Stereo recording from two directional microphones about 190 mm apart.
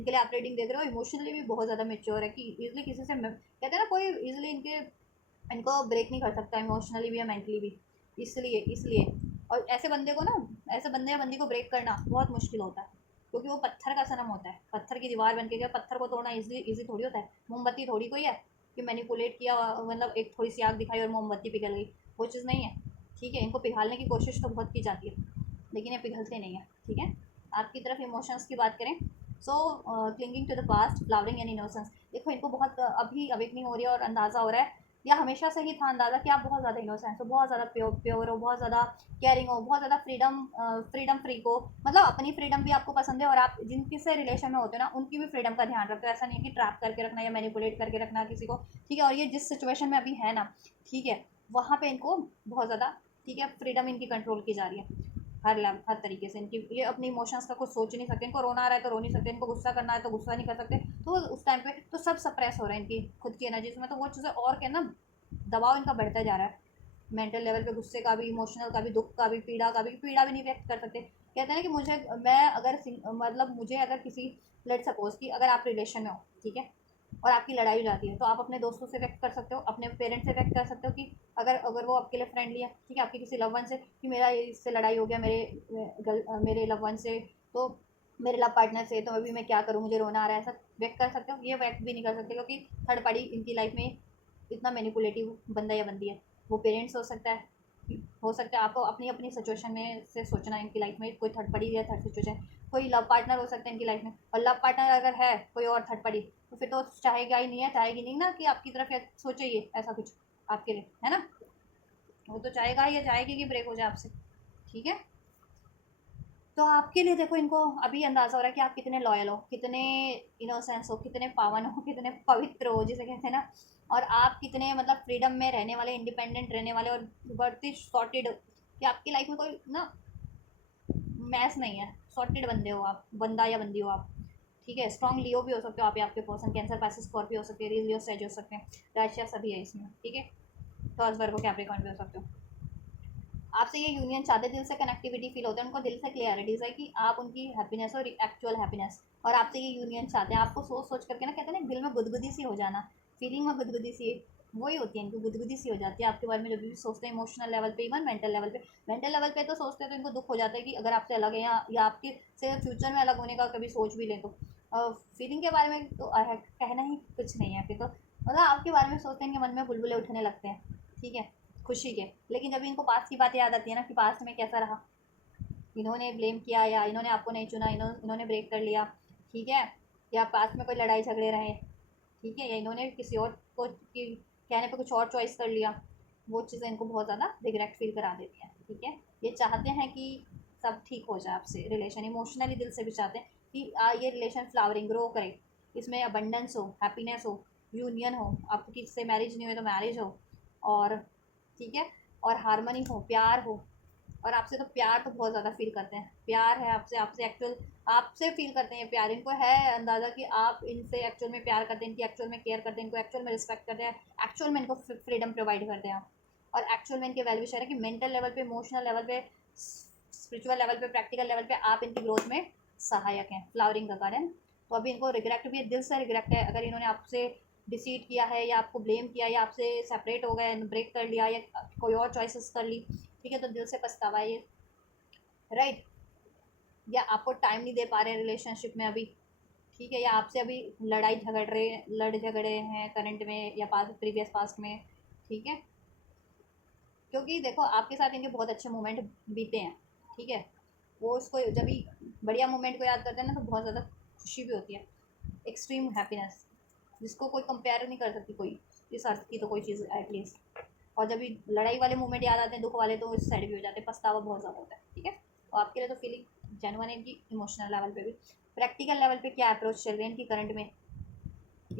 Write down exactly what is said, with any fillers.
के लिए आप रेटिंग देख रहे हो। इमोशनली भी बहुत ज़्यादा मेच्योर है कि इजीली किसी से कहते हैं ना, कोई इजीली इनके इनको ब्रेक नहीं कर सकता इमोशनली भी या मेंटली भी, इसलिए इसलिए और ऐसे बंदे को ना, ऐसे बंदे या बंदी को ब्रेक करना बहुत मुश्किल होता है, क्योंकि वो पत्थर का सनम होता है, पत्थर की दीवार बन के गया। पत्थर को तोड़ना इजी इजी थोड़ी होता है, मोमबत्ती थोड़ी कोई है कि मैनिपुलेट किया, मतलब एक थोड़ी सी आग दिखाई और मोमबत्ती पिघल गई, वो चीज़ नहीं है। ठीक है, इनको पिघालने की कोशिश तो बहुत की जाती है, लेकिन ये पिघलते नहीं है। ठीक है, आपकी तरफ इमोशंस की बात करें, सो clinging to the past, flowering and innocence. देखो इनको बहुत अभी अवेकनिंग हो रही है और अंदाज़ा हो रहा है, या हमेशा से ही था अंदाज़ा कि आप बहुत ज़्यादा इनोसेंस हो, बहुत ज़्यादा प्योर प्योर हो, बहुत ज़्यादा केयरिंग हो, बहुत ज़्यादा फ्रीडम फ्रीडम फ्री को, मतलब अपनी फ्रीडम भी आपको पसंद है और आप जिनकी से रिलेशन में होते हो ना उनकी भी फ्रीडम का ध्यान रखते हो। ऐसा नहीं है कि ट्रैप करके रखना या मैनिपुलेट करके रखना किसी को। ठीक है, और ये जिस सिचुएशन में अभी है ना, ठीक है, वहाँ पर इनको बहुत ज़्यादा, ठीक है, फ्रीडम इनकी कंट्रोल की जा रही है हर हर तरीके से। इनकी ये अपने इमोशंस का कुछ सोच नहीं सकते, इनको रोना आ रहा है तो रो नहीं सकते, इनको गुस्सा करना है तो गुस्सा नहीं कर सकते, तो उस टाइम पे तो सब सप्रेस हो रहा है इनकी खुद की एनर्जीज में, तो वो चीज़ें और क्या ना, दबाव इनका बढ़ता जा रहा है मेंटल लेवल पे, गुस्से का भी, इमोशनल का भी, दुख का भी, पीड़ा का भी। पीड़ा भी नहीं व्यक्त कर सकते। कहते हैं ना कि मुझे मैं अगर मतलब मुझे अगर किसी लेट सपोज कि अगर आप रिलेशन में हो, ठीक है, और आपकी लड़ाई हो जाती है, तो आप अपने दोस्तों से व्यक्त कर सकते हो, अपने पेरेंट्स से व्यक्त कर सकते हो कि अगर अगर वो आपके लिए फ्रेंडली है, ठीक है, आपके किसी लव वन से कि मेरा इससे लड़ाई हो गया मेरे गल मेरे लव वन से, तो मेरे लव पार्टनर से, तो अभी मैं क्या करूँ, मुझे रोना आ रहा है, ऐसा व्यक्त कर सकते हो। ये व्यक्त भी नहीं कर सकते क्योंकि थर्ड पार्टी इनकी लाइफ में इतना मैनिपुलेटिव बंदा या बंदी है। वो पेरेंट्स हो सकता है, हो सकता है आपको अपनी अपनी सिचुएशन में से सोचना है इनकी लाइफ में, कोई थर्ड पार्टी या थर्ड सिचुएशन, कोई लव पार्टनर हो सकता है इनकी लाइफ में, और लव पार्टनर अगर है कोई और थर्ड पार्टी, तो फिर तो चाहेगा ही नहीं है, चाहेगी नहीं ना कि आपकी तरफ सोचे ये ऐसा कुछ आपके लिए, है ना, वो तो चाहेगा या चाहेगी कि ब्रेक हो जाए आपसे। ठीक है, तो आपके लिए देखो इनको अभी अंदाज़ा हो रहा है कि आप कितने लॉयल हो, कितने इनोसेंस हो, कितने पावन हो, कितने पवित्र हो जिसे कहते हैं ना, और आप कितने मतलब फ्रीडम में रहने वाले, इंडिपेंडेंट रहने वाले और बढ़ती सॉर्टेड, कि आपकी लाइफ में कोई ना मैस नहीं है, सॉर्टेड बंदे हो आप, बंदा या बंदी हो आप। ठीक है, स्ट्रॉन्ग लियो भी हो सकते हो आप, आपके पर्सन कैंसर, पैसिव स्कॉर्पियो हो सकते हैं, लियो सेज हो सकते हैं, राशिया सभी है इसमें। ठीक है, टॉरस वर्गो कैप्रिकॉर्न भी हो सकते हो। आपसे ये यूनियन चाहते, दिल से कनेक्टिविटी फील होता है उनको, दिल से क्लियरिटीज़ है कि आप उनकी हैप्पीनेस और एक्चुअल हैप्पीनेस, और आपसे ये यूनियन चाहते हैं। आपको सोच सोच करके ना कहते हैं ना दिल में गुदगुदी सी हो जाना, फीलिंग में गुदगुदी सी वही होती है, इनको गुदगुदी सी हो जाती है आपके बारे में जब भी सोचते हैं, इमोशनल लेवल पे, इवन मेंटल लेवल पे। मेंटल लेवल पे तो सोचते हैं तो इनको दुख हो जाता है कि अगर आपसे अलग है या, या आपके से फ्यूचर में अलग होने का कभी सोच भी ले, तो फीलिंग के बारे में तो कहना ही कुछ नहीं है। फिर तो मतलब आपके बारे में सोचते हैं कि मन में बुलबुले उठने लगते हैं, ठीक है, खुशी के। लेकिन जब इनको पास्ट की बात याद आती है ना कि पास्ट में कैसा रहा, इन्होंने ब्लेम किया या इन्होंने आपको नहीं चुना, इन्होंने इन्होंने ब्रेक कर लिया, ठीक है, या पास्ट में कोई लड़ाई झगड़े रहे, ठीक है, या इन्होंने किसी और को की कहने पे कुछ और चॉइस कर लिया, वो चीज़ें इनको बहुत ज़्यादा रिग्रेट फील करा देती हैं। ठीक है, ये चाहते हैं कि सब ठीक हो जाए आपसे, रिलेशन इमोशनली दिल से भी चाहते हैं कि आ, ये रिलेशन फ्लावरिंग ग्रो करे, इसमें अबंडेंस हो, हैप्पीनेस हो, यूनियन हो, आपको किससे मैरिज नहीं हुई तो मैरिज हो, और ठीक है, और हारमोनी हो, प्यार हो, और आपसे तो प्यार तो बहुत ज़्यादा फील करते हैं, प्यार है आपसे, आपसे एक्चुअल आपसे फील करते हैं प्यार। इनको है अंदाज़ा कि आप इनसे एक्चुअल में प्यार करते हैं, इनकी एक्चुअल में केयर करते हैं, इनको एक्चुअल में रिस्पेक्ट करते हैं, एक्चुअल में इनको फ्रीडम प्रोवाइड करते हैं आप, और एक्चुअल में इनके वेल विशर है कि मेंटल लेवल पे, इमोशनल लेवल पे, स्पिरिचुअल लेवल पे, प्रैक्टिकल लेवल पे आप इनकी ग्रोथ में सहायक हैं, फ्लावरिंग का कारण। तो अभी इनको रिग्रेट भी है, दिल से रिग्रेट है अगर इन्होंने आपसे डिसीट किया है या आपको ब्लेम किया या आपसे सेपरेट हो गए, ब्रेक कर लिया या कोई और चॉइसेस कर ली, ठीक है, तो दिल से पछतावा है ये, राइट, या आपको टाइम नहीं दे पा रहे रिलेशनशिप में अभी, ठीक है, या आपसे अभी लड़ाई झगड़ रहे लड़ झगड़े हैं करंट में या पास प्रीवियस पास्ट में, ठीक है, क्योंकि देखो आपके साथ इनके बहुत अच्छे मोमेंट बीते हैं, ठीक है, वो उसको जब भी बढ़िया मोमेंट को याद करते हैं ना तो बहुत ज़्यादा खुशी भी होती है, एक्सट्रीम हैप्पीनेस जिसको कोई कंपेयर नहीं कर सकती कोई इस अर्थ की तो कोई चीज़ एटलीस्ट। और जब भी लड़ाई वाले मोमेंट याद आते हैं, दुख वाले, तो इस साइड भी हो जाते हैं, पछतावा बहुत ज़्यादा होता है, ठीक है। तो आपके लिए तो फीलिंग जेन्युइन है इनकी, इमोशनल लेवल पे भी। प्रैक्टिकल लेवल पे क्या अप्रोच चल रही है इनकी करंट में,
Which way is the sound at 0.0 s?
25° left (ahead or behind).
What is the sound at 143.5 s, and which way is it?
A woman's voice, 25° left (ahead or behind).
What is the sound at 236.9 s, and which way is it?
A woman's voice, 30° left (ahead or behind).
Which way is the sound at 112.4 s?
40° left (ahead or behind).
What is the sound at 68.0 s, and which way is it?
A woman's voice, 25° left (ahead or behind).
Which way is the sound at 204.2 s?
35° left (ahead or behind).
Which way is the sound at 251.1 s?
30° left (ahead or behind).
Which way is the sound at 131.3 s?
30° left (ahead or behind).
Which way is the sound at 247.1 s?
30° left (ahead or behind).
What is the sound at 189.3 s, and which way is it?
A woman's voice, 30° left (ahead or behind).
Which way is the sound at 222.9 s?
30° left (ahead or behind).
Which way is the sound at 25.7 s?
35° left (ahead or behind).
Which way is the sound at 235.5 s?
30° left (ahead or behind).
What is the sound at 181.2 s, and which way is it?
A woman's voice, 25° left (ahead or behind).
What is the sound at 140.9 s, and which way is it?
Speech, 30° left (ahead or behind).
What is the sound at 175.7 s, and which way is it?
A woman's voice, 25° left (ahead or behind).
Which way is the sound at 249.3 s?
30° left (ahead or behind).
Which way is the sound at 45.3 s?
25° left (ahead or behind).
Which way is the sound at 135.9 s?
30° left (ahead or behind).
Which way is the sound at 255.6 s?
35° left (ahead or behind).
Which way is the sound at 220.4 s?
30° left (ahead or behind).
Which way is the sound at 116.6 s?
35° left (ahead or behind).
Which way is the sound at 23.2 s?
25° left (ahead or behind).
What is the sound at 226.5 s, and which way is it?
A woman's voice, 30° left (ahead or behind).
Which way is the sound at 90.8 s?
20° left (ahead or behind).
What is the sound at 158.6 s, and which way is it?
A woman's voice, 30° left (ahead or behind).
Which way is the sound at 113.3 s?
35° left (ahead or behind).